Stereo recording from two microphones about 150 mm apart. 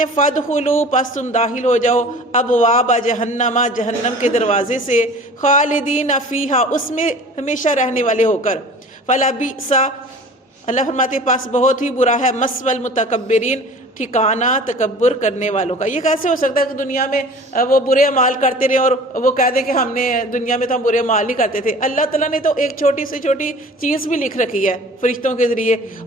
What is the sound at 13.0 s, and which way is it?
A woman's voice, 55° left (ahead or behind).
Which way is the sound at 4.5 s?
60° left (ahead or behind).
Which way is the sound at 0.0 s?
60° left (ahead or behind).